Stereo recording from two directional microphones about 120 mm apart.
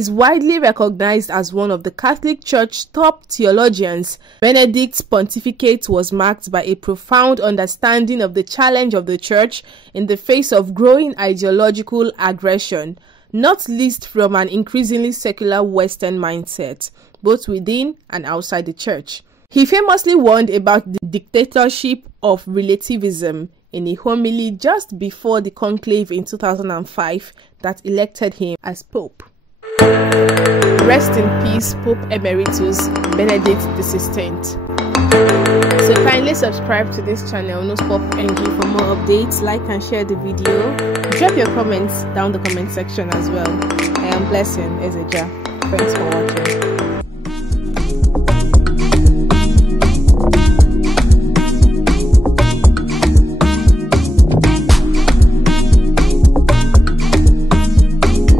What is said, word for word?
is widely recognized as one of the Catholic Church's top theologians. Benedict's pontificate was marked by a profound understanding of the challenge of the Church in the face of growing ideological aggression, not least from an increasingly secular Western mindset, both within and outside the Church. He famously warned about the dictatorship of relativism in a homily just before the conclave in two thousand five that elected him as Pope. Rest in peace, Pope Emeritus Benedict the sixteenth. So kindly subscribe to this channel, NewsPop-N G, for more updates. Like and share the video. Drop your comments down the comment section as well. I am Blessing Ezeja. Thanks for watching.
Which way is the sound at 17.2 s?
40° right (ahead or behind).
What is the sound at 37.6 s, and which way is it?
Speech, centre (ahead or behind).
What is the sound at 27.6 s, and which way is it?
Speech, 35° right (ahead or behind).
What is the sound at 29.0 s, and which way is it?
Speech, 20° right (ahead or behind).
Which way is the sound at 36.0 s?
10° left (ahead or behind).